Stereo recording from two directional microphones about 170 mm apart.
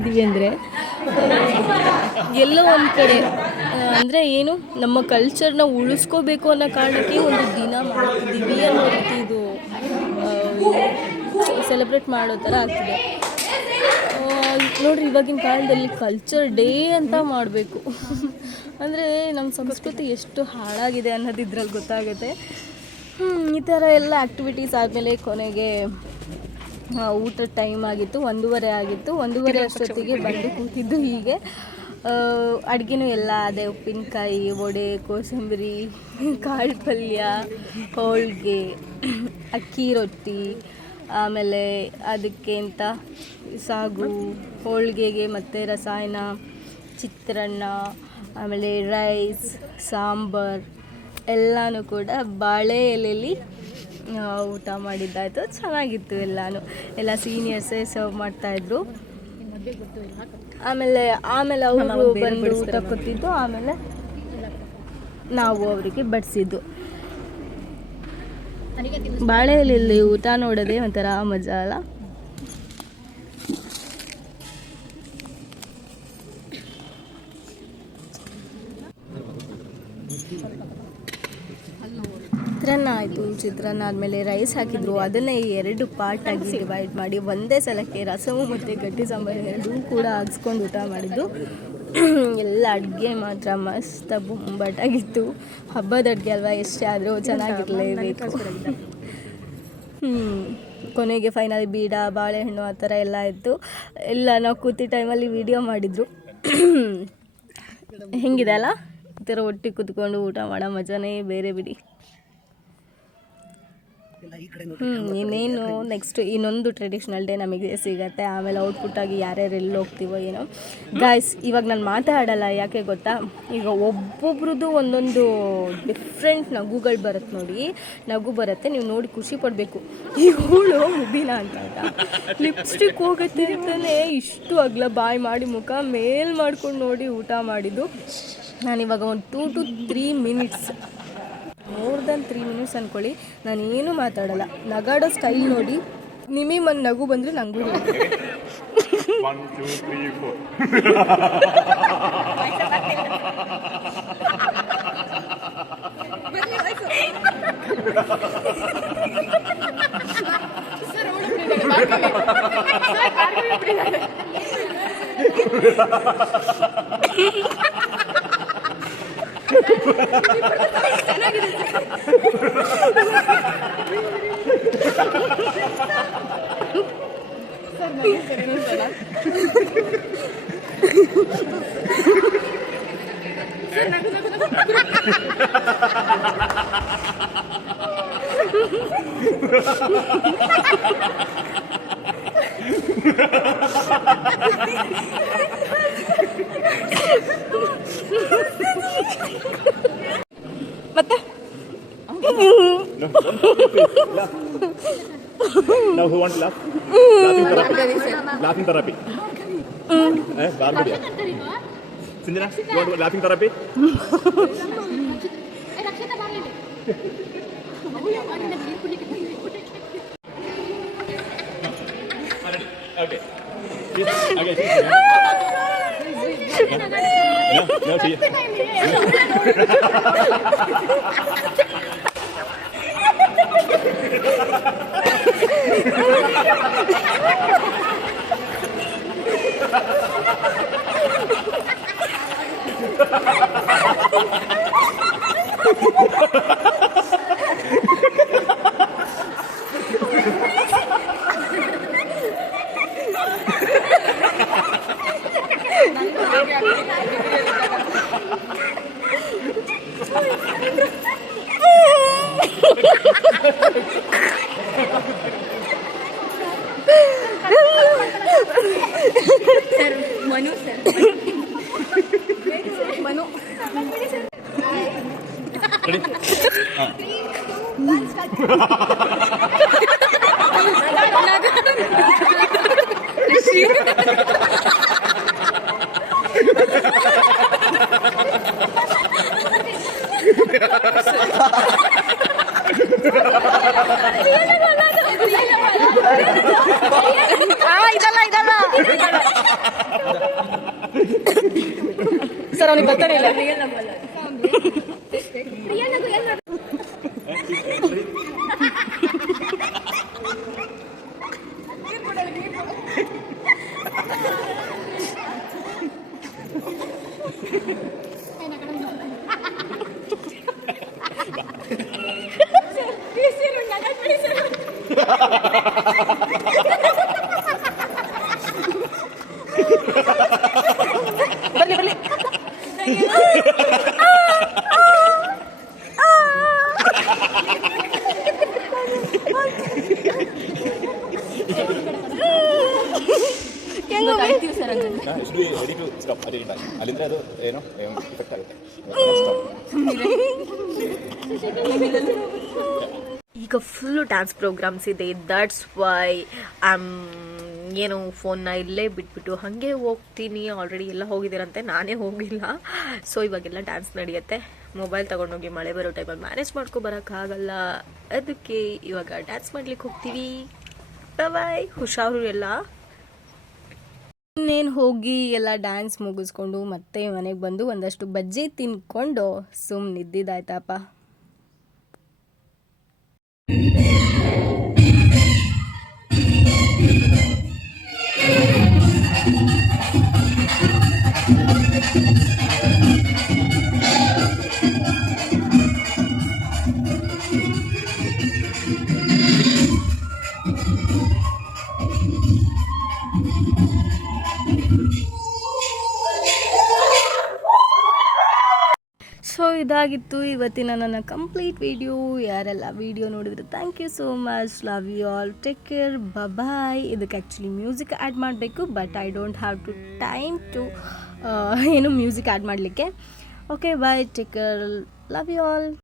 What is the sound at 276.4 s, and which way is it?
Chuckle, 15° right (ahead or behind).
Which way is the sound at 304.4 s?
15° right (ahead or behind).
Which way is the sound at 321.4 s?
50° right (ahead or behind).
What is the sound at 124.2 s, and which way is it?
Speech, 10° left (ahead or behind).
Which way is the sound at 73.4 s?
35° left (ahead or behind).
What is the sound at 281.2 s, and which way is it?
Chatter, 90° right.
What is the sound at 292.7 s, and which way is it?
Chuckle, 70° right (ahead or behind).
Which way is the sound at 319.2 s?
5° right (ahead or behind).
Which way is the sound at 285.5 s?
90° right.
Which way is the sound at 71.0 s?
15° left (ahead or behind).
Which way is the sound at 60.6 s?
15° left (ahead or behind).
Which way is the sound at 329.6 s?
50° right (ahead or behind).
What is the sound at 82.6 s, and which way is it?
A woman's voice, 25° left (ahead or behind).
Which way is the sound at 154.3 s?
10° left (ahead or behind).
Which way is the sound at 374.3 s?
15° left (ahead or behind).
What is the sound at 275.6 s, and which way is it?
Bleat, 90° right.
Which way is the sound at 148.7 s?
5° left (ahead or behind).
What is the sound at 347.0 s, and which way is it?
Speech, 25° left (ahead or behind).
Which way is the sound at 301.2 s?
20° right (ahead or behind).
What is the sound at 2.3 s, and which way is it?
A woman's voice, 55° left (ahead or behind).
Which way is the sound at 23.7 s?
20° left (ahead or behind).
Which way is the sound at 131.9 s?
90° right.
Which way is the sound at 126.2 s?
15° left (ahead or behind).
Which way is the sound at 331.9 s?
55° right (ahead or behind).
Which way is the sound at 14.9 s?
30° left (ahead or behind).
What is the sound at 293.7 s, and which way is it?
Chatter, 30° left (ahead or behind).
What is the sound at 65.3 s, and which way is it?
Speech, 15° left (ahead or behind).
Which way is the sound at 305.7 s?
55° left (ahead or behind).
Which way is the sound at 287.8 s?
90° right.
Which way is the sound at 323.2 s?
55° left (ahead or behind).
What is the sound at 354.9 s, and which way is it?
Speech, 10° right (ahead or behind).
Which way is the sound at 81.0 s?
85° right.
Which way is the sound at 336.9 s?
45° right (ahead or behind).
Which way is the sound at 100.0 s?
10° left (ahead or behind).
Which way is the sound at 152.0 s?
10° left (ahead or behind).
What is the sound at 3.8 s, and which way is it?
A woman's voice, 45° left (ahead or behind).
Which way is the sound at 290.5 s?
90° right.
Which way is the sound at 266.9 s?
15° right (ahead or behind).